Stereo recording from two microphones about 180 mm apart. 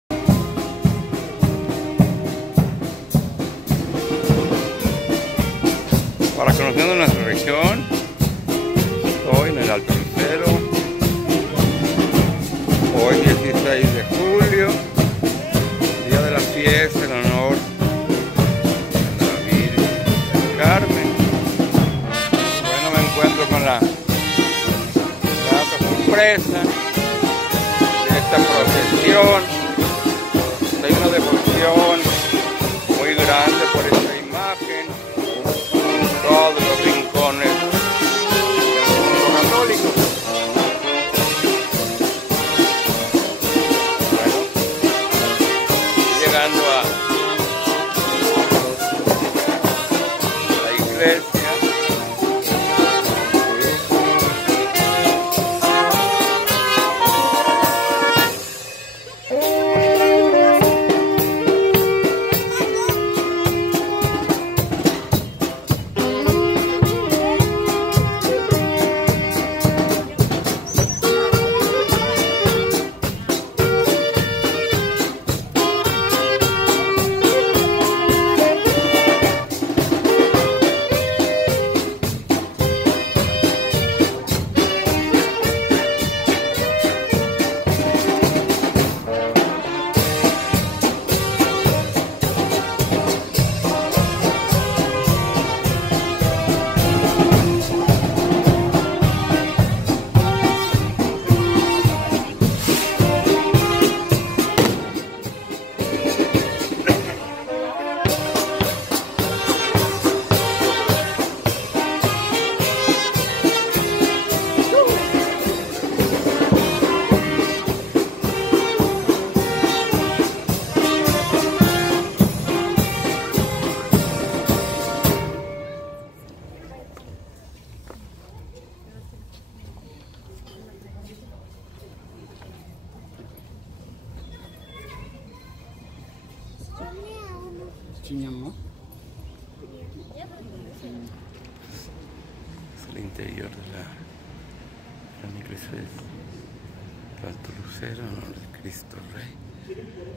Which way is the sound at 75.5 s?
30° left (ahead or behind).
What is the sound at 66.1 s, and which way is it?
Music, 25° left (ahead or behind).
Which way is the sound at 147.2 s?
10° right (ahead or behind).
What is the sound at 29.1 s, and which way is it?
Speech, 10° right (ahead or behind).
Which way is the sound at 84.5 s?
55° left (ahead or behind).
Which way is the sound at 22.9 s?
5° right (ahead or behind).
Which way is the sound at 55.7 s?
10° left (ahead or behind).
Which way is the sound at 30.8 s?
10° right (ahead or behind).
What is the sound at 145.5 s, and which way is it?
Speech, 10° right (ahead or behind).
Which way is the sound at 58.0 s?
15° left (ahead or behind).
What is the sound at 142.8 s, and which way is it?
Speech, 10° right (ahead or behind).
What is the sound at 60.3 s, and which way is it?
Music, 50° left (ahead or behind).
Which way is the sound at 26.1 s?
5° right (ahead or behind).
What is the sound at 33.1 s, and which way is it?
Music, 10° right (ahead or behind).